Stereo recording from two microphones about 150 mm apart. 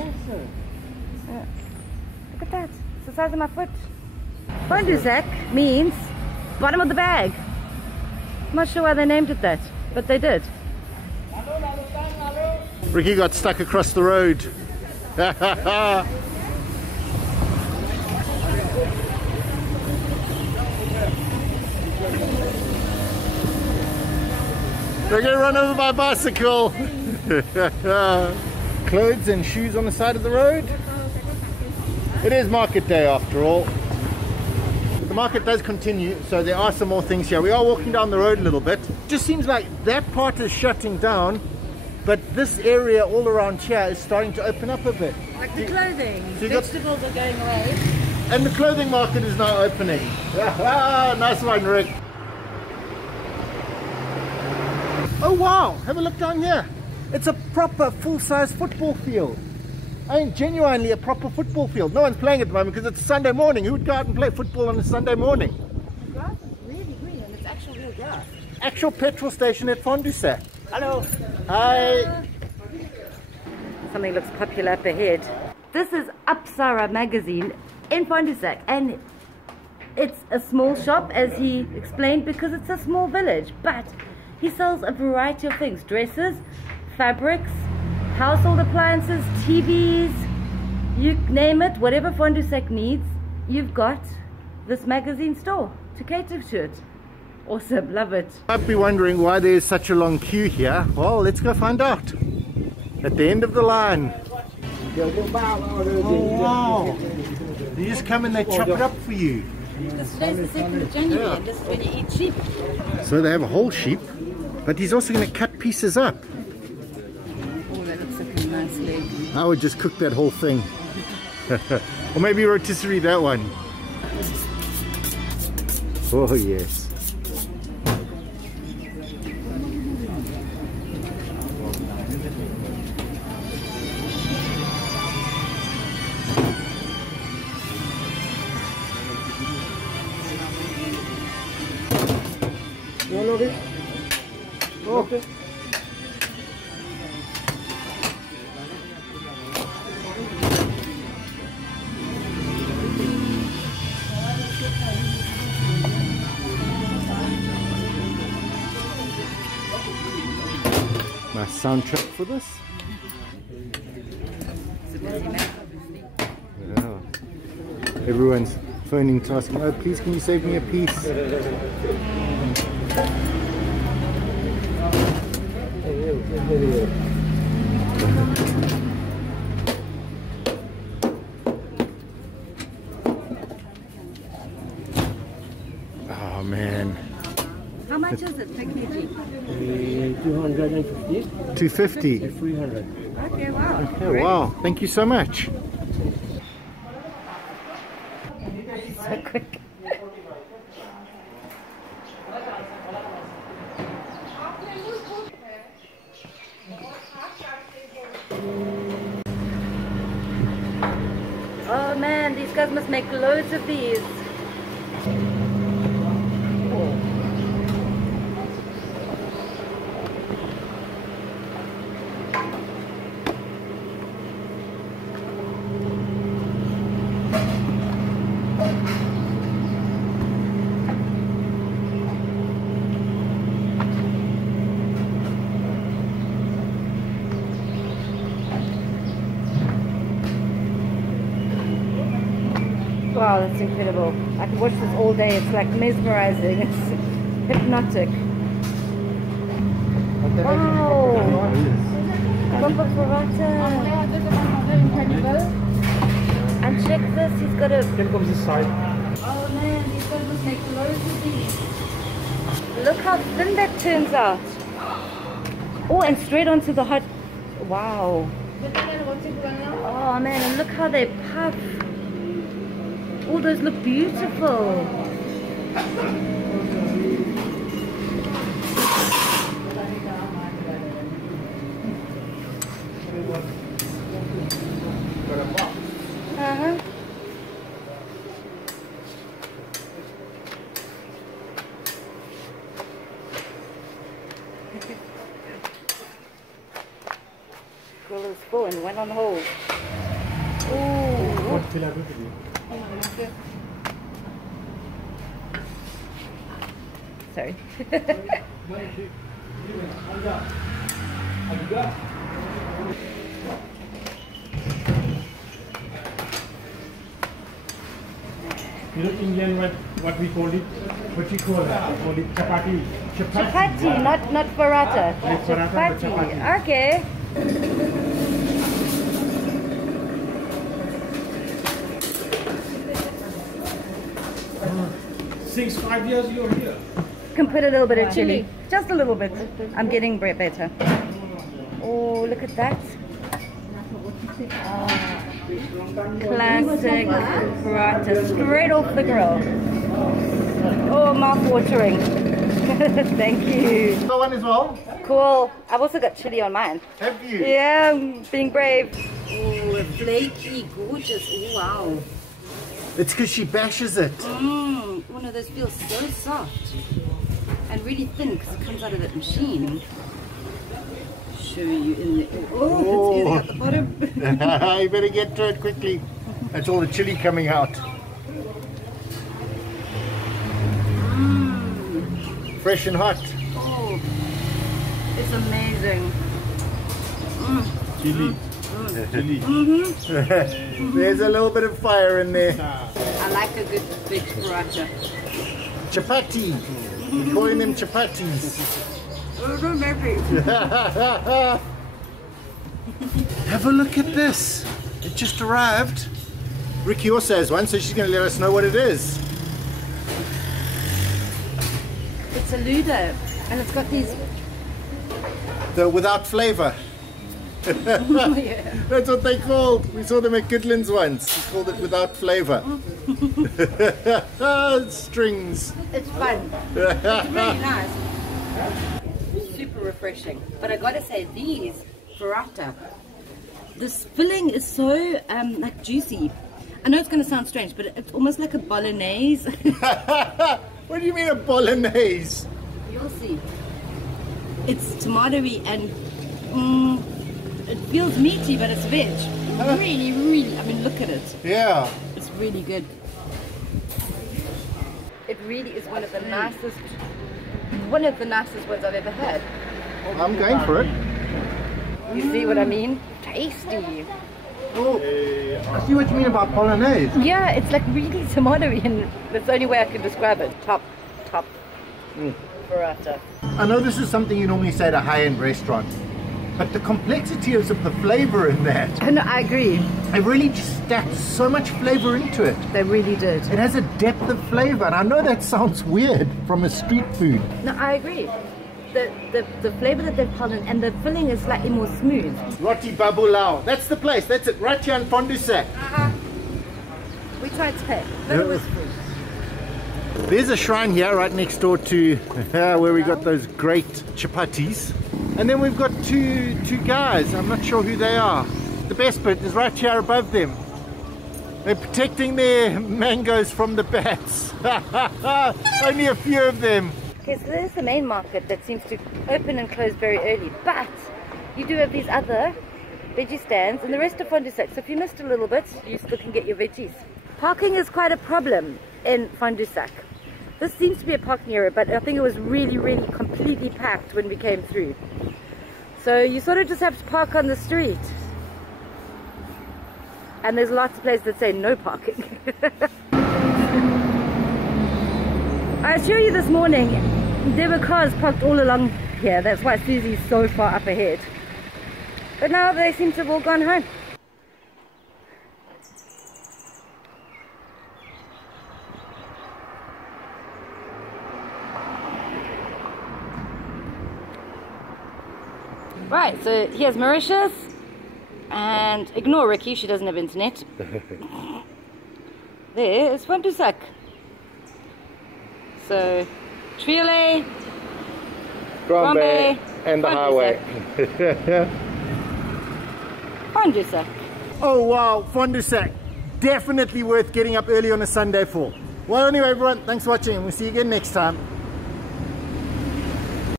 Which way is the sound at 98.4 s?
Centre (ahead or behind).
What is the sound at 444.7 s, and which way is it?
A woman's voice, 45° left (ahead or behind).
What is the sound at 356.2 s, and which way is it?
Speech, 10° left (ahead or behind).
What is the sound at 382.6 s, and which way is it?
Speech, 10° left (ahead or behind).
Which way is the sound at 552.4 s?
15° left (ahead or behind).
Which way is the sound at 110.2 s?
25° left (ahead or behind).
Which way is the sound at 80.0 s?
15° left (ahead or behind).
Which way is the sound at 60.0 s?
10° right (ahead or behind).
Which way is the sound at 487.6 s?
15° left (ahead or behind).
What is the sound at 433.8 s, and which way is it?
A woman's voice, 45° left (ahead or behind).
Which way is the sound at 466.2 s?
10° right (ahead or behind).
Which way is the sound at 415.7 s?
Centre (ahead or behind).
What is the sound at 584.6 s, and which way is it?
Speech, 15° right (ahead or behind).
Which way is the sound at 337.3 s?
15° left (ahead or behind).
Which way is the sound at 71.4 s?
10° left (ahead or behind).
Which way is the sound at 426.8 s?
5° left (ahead or behind).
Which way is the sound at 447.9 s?
50° left (ahead or behind).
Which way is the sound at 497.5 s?
20° right (ahead or behind).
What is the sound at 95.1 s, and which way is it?
Speech, 10° left (ahead or behind).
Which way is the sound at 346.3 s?
10° left (ahead or behind).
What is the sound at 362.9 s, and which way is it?
Speech, 15° left (ahead or behind).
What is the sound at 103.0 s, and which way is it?
Speech, 10° right (ahead or behind).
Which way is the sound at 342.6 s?
10° left (ahead or behind).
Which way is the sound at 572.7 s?
40° left (ahead or behind).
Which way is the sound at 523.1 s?
15° left (ahead or behind).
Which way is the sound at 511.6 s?
5° left (ahead or behind).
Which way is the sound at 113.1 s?
5° right (ahead or behind).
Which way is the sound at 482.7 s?
15° left (ahead or behind).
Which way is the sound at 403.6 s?
Centre (ahead or behind).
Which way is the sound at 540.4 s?
15° left (ahead or behind).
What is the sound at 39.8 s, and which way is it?
Speech, 10° left (ahead or behind).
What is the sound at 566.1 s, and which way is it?
Speech, 40° left (ahead or behind).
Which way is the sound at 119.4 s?
30° left (ahead or behind).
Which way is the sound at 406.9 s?
Centre (ahead or behind).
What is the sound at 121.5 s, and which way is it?
Speech, 5° left (ahead or behind).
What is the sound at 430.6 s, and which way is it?
A woman's voice, 5° left (ahead or behind).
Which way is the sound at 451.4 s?
5° left (ahead or behind).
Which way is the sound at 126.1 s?
15° right (ahead or behind).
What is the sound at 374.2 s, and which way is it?
A man's voice, 5° left (ahead or behind).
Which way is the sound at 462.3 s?
10° left (ahead or behind).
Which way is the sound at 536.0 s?
25° left (ahead or behind).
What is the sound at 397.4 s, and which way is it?
Speech, 25° left (ahead or behind).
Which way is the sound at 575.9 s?
40° left (ahead or behind).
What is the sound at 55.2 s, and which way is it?
Speech, 10° right (ahead or behind).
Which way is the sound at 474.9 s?
Centre (ahead or behind).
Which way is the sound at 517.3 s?
20° left (ahead or behind).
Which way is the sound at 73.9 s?
10° left (ahead or behind).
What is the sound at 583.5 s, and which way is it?
Speech, 40° left (ahead or behind).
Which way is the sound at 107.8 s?
Centre (ahead or behind).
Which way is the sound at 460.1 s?
30° right (ahead or behind).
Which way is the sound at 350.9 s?
15° left (ahead or behind).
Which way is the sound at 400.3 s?
30° left (ahead or behind).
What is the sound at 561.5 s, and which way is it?
Vehicle, 30° right (ahead or behind).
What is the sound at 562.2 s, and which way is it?
Vehicle, 60° right (ahead or behind).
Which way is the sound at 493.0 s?
5° left (ahead or behind).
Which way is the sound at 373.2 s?
50° left (ahead or behind).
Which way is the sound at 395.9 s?
25° left (ahead or behind).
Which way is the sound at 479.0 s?
15° left (ahead or behind).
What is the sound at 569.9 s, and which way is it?
Speech, 40° left (ahead or behind).